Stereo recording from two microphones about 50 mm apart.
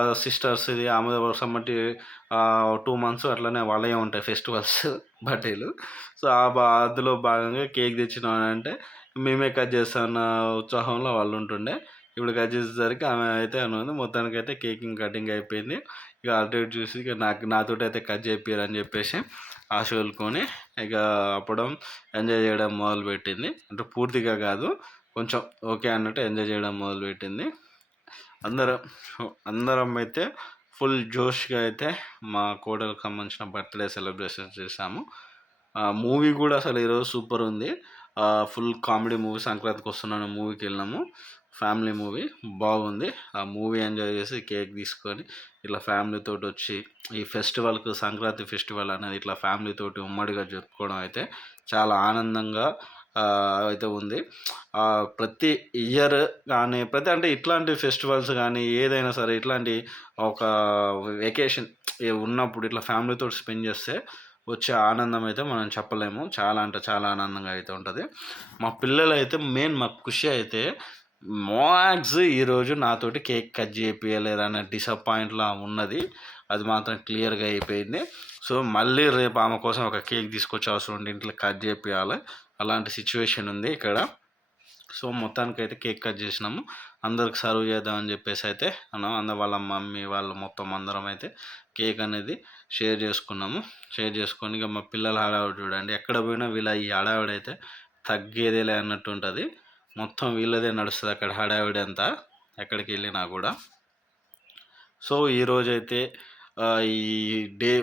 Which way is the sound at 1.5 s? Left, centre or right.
Centre.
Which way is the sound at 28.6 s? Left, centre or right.
Centre.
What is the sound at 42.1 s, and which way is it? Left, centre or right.
Speech, left.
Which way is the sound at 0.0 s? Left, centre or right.
Left.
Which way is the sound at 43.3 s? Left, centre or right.
Left.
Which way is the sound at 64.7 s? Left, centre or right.
Left.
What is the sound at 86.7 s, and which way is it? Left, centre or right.
Speech, left.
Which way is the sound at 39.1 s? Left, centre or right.
Centre.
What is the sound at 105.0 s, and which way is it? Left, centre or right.
Speech, left.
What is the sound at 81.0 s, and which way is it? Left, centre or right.
Speech, left.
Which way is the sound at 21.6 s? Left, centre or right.
Centre.